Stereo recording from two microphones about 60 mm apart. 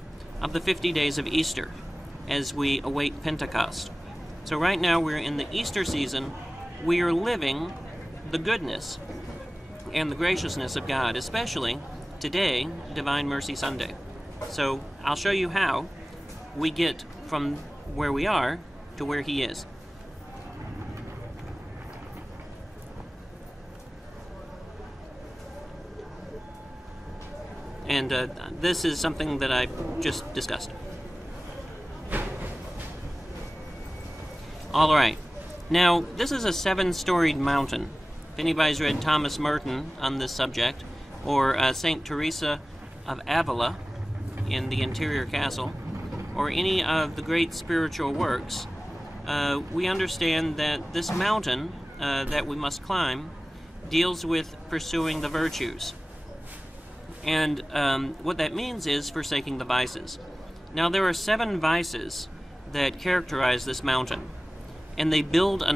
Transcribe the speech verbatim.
of the fifty days of Easter as we await Pentecost. So right now we're in the Easter season. We are living the goodness and the graciousness of God, especially today, Divine Mercy Sunday. So I'll show you how we get from where we are to where He is. And uh, this is something that I just discussed. All right. Now, this is a seven-storied mountain. If anybody's read Thomas Merton on this subject, or uh, Saint Teresa of Avila in The Interior Castle, or any of the great spiritual works, uh, we understand that this mountain uh, that we must climb deals with pursuing the virtues. And um, what that means is forsaking the vices. Now, there are seven vices that characterize this mountain, and they build a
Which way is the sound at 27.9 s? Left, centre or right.
Centre.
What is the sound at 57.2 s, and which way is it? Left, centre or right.
Speech, centre.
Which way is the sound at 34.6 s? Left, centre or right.
Centre.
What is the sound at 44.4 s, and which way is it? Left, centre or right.
Speech, centre.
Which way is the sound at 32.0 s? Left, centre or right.
Right.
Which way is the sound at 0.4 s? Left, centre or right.
Centre.